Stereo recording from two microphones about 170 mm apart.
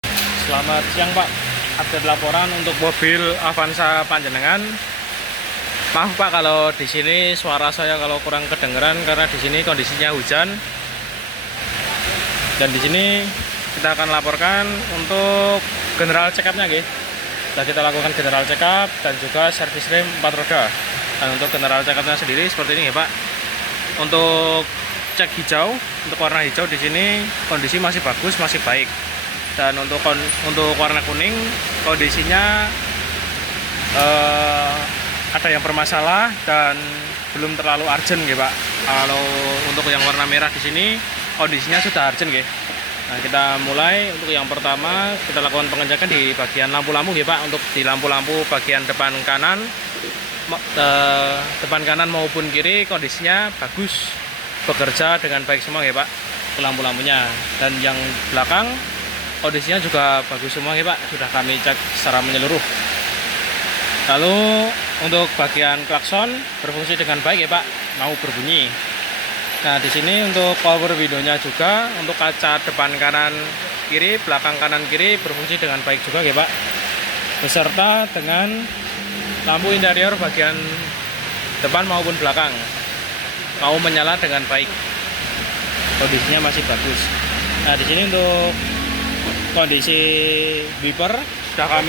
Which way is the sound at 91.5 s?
15° left (ahead or behind).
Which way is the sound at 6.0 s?
20° left (ahead or behind).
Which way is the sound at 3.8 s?
20° left (ahead or behind).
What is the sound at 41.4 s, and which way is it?
Speech, 20° left (ahead or behind).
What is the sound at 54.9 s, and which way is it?
Speech, 25° left (ahead or behind).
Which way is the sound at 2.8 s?
10° left (ahead or behind).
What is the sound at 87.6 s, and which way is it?
Speech, 55° left (ahead or behind).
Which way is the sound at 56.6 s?
40° left (ahead or behind).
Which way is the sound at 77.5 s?
50° left (ahead or behind).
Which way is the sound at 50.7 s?
35° left (ahead or behind).